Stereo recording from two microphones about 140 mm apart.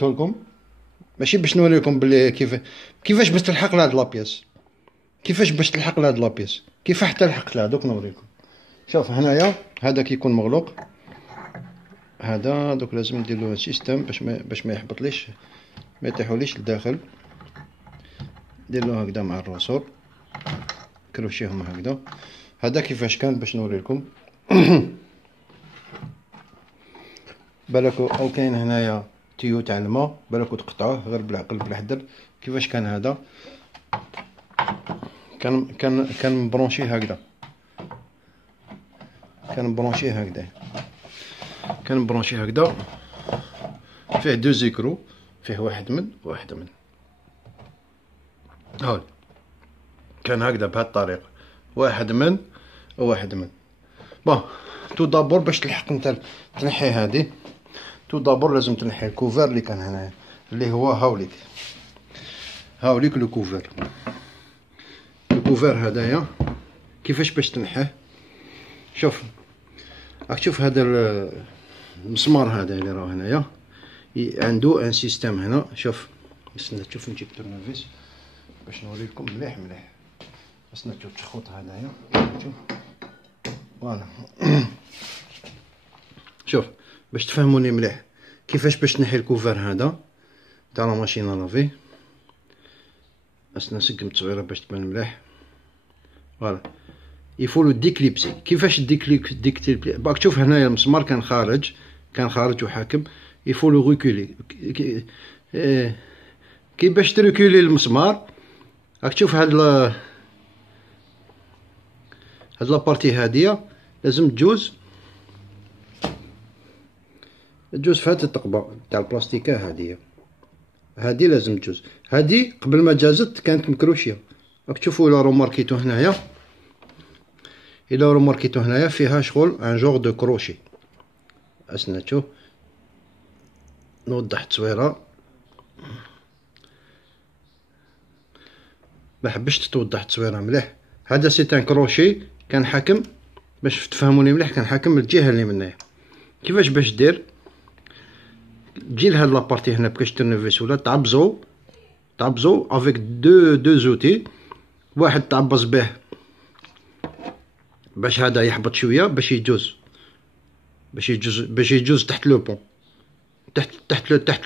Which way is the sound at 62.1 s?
Centre (ahead or behind).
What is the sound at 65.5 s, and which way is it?
Speech, 5° right (ahead or behind).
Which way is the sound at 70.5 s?
15° right (ahead or behind).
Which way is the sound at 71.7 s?
Centre (ahead or behind).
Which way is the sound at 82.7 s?
90° right.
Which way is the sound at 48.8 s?
5° right (ahead or behind).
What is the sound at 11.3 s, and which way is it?
Rowboat, 10° left (ahead or behind).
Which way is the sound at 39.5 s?
25° right (ahead or behind).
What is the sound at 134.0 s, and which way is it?
Speech, centre (ahead or behind).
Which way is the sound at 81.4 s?
30° right (ahead or behind).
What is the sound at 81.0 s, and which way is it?
Speech, 15° right (ahead or behind).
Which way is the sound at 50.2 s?
15° right (ahead or behind).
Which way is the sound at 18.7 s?
Centre (ahead or behind).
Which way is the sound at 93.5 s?
10° right (ahead or behind).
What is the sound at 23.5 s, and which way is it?
Speech, 15° right (ahead or behind).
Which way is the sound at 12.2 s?
10° left (ahead or behind).